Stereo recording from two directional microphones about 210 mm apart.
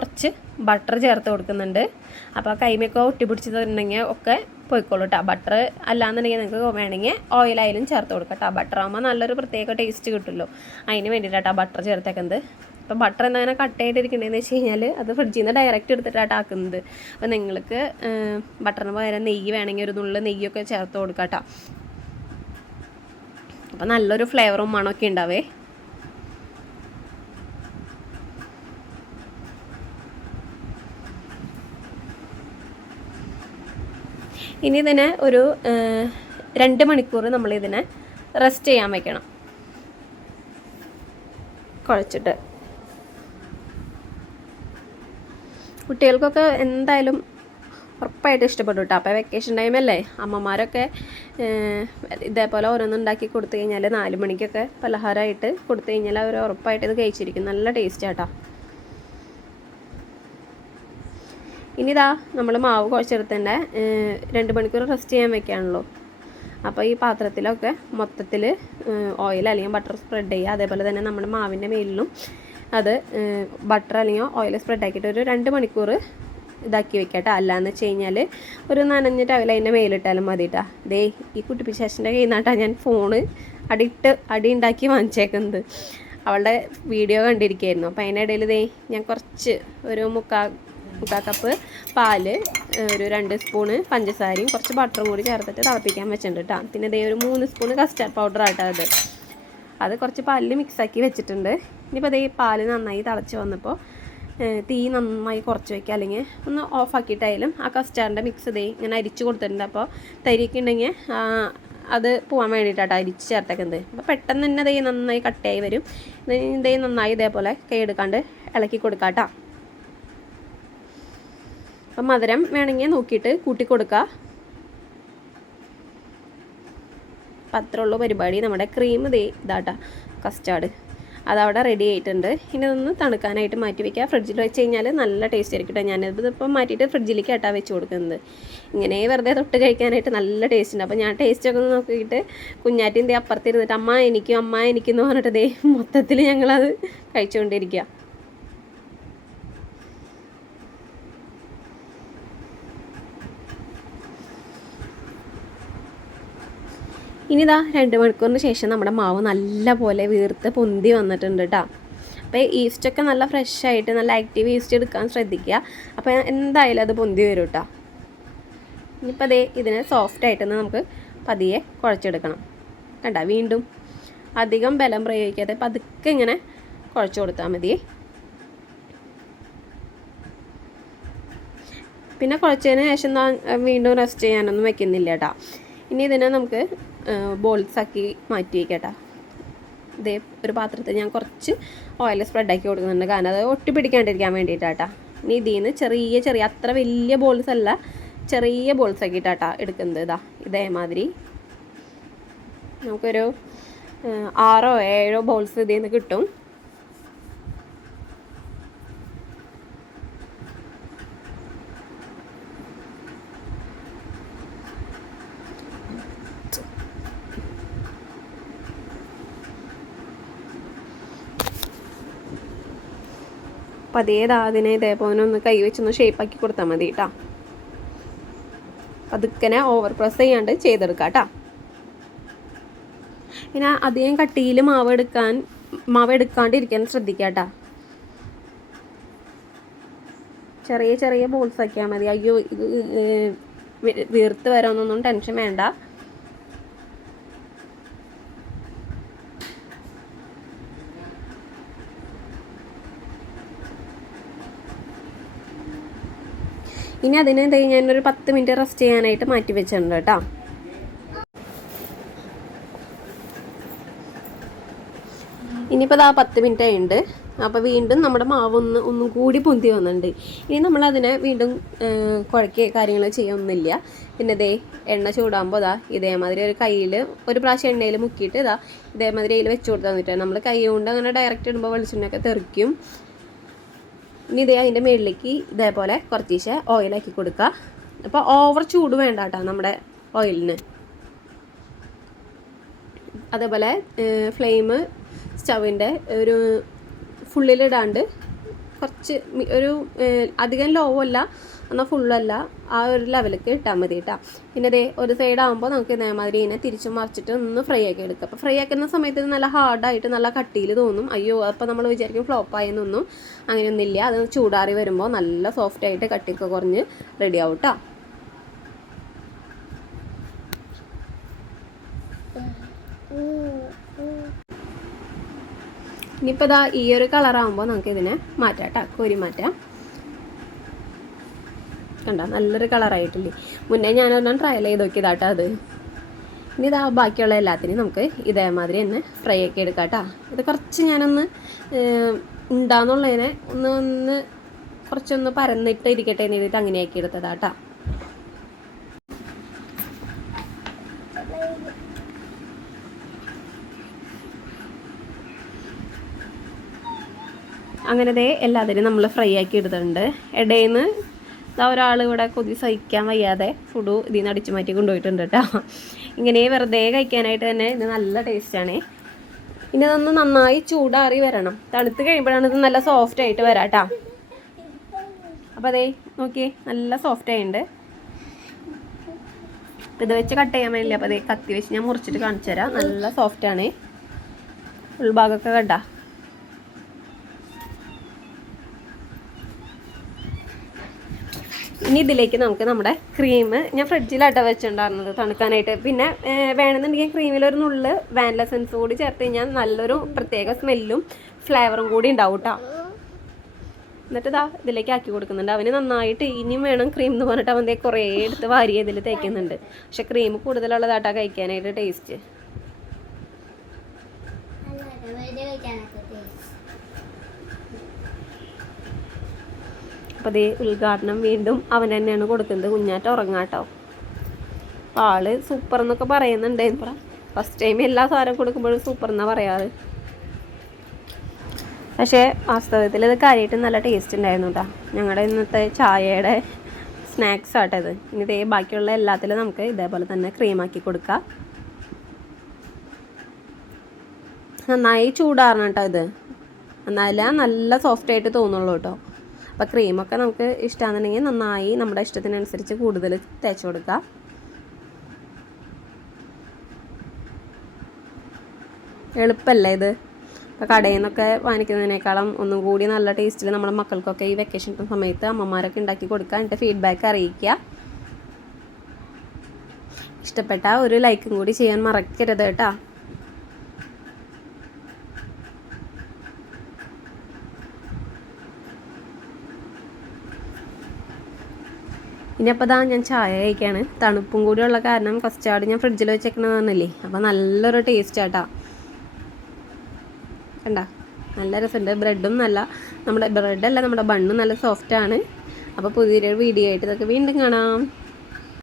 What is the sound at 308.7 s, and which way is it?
A woman's voice, 15° left (ahead or behind).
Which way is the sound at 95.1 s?
Centre (ahead or behind).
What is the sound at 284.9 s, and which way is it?
A woman's voice, 15° left (ahead or behind).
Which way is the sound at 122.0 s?
5° left (ahead or behind).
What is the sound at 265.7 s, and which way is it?
A woman's voice, 20° left (ahead or behind).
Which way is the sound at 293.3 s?
15° left (ahead or behind).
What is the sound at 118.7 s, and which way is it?
A woman's voice, 5° left (ahead or behind).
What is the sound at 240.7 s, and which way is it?
A woman's voice, 10° left (ahead or behind).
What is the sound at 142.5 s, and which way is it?
A woman's voice, centre (ahead or behind).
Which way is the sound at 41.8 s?
Centre (ahead or behind).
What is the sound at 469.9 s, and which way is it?
Speech, 15° left (ahead or behind).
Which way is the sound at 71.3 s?
5° left (ahead or behind).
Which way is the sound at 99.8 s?
10° left (ahead or behind).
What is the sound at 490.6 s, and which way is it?
A woman's voice, 15° left (ahead or behind).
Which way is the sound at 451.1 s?
15° left (ahead or behind).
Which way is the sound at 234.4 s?
Centre (ahead or behind).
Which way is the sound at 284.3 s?
20° left (ahead or behind).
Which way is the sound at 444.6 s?
10° left (ahead or behind).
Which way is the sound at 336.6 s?
15° left (ahead or behind).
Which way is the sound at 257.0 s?
15° left (ahead or behind).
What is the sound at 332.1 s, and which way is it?
A woman's voice, 15° left (ahead or behind).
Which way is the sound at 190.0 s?
Centre (ahead or behind).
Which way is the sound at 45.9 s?
5° left (ahead or behind).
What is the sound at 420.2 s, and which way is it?
A woman's voice, 5° left (ahead or behind).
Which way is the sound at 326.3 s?
15° left (ahead or behind).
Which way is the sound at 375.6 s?
15° left (ahead or behind).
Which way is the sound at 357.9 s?
5° left (ahead or behind).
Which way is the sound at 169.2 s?
10° left (ahead or behind).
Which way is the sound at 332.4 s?
15° left (ahead or behind).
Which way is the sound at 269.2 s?
30° left (ahead or behind).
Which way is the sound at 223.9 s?
5° left (ahead or behind).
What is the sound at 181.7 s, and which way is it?
A woman's voice, 5° left (ahead or behind).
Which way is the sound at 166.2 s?
5° left (ahead or behind).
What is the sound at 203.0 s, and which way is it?
A woman's voice, 5° left (ahead or behind).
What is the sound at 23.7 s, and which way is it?
Speech, 5° left (ahead or behind).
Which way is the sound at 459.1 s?
15° left (ahead or behind).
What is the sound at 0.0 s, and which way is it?
A woman's voice, 5° left (ahead or behind).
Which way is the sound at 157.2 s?
5° left (ahead or behind).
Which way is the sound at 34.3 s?
Centre (ahead or behind).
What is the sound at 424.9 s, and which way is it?
A woman's voice, centre (ahead or behind).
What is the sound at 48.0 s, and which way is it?
A woman's voice, 10° left (ahead or behind).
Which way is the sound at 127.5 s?
Centre (ahead or behind).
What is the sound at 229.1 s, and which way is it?
A woman's voice, centre (ahead or behind).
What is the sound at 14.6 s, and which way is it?
A woman's voice, 15° left (ahead or behind).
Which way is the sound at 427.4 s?
Centre (ahead or behind).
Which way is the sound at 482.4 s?
10° left (ahead or behind).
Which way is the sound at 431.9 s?
10° left (ahead or behind).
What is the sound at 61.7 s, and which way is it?
A woman's voice, 10° left (ahead or behind).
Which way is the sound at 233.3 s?
10° left (ahead or behind).